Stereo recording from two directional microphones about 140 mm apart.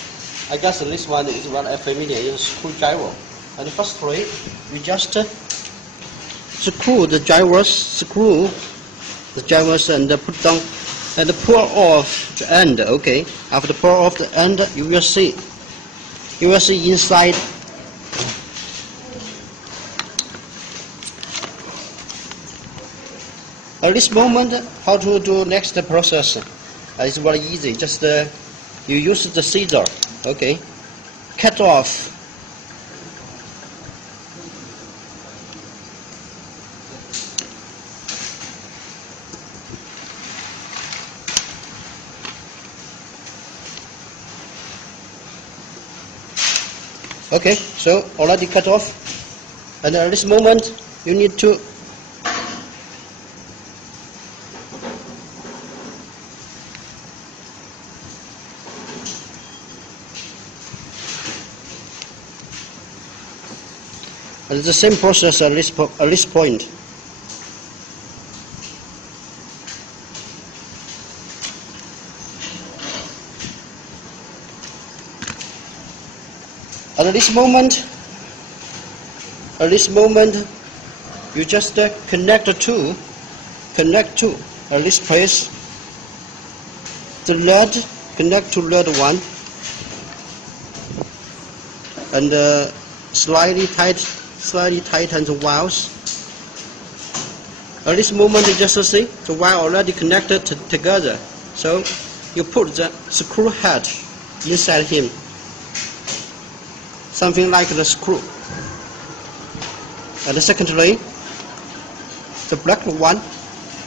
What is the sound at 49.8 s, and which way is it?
A man's voice, 70° right (ahead or behind).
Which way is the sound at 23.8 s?
75° right (ahead or behind).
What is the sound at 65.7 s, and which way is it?
Speech, 55° right (ahead or behind).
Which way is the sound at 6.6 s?
80° right.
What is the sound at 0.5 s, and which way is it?
A man's voice, 45° right (ahead or behind).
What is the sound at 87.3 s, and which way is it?
Speech, 65° right (ahead or behind).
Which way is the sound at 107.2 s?
55° right (ahead or behind).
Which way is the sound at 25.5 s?
90° right.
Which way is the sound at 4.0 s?
45° right (ahead or behind).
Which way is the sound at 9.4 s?
70° right (ahead or behind).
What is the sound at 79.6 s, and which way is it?
Speech, 60° right (ahead or behind).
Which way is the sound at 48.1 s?
65° right (ahead or behind).